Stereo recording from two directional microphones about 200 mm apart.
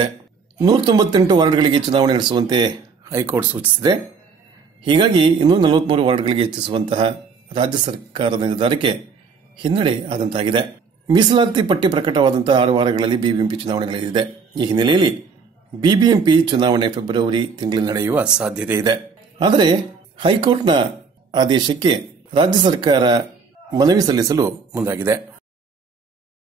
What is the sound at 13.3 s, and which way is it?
Speech, 25° right (ahead or behind).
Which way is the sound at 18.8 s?
25° right (ahead or behind).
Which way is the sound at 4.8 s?
25° right (ahead or behind).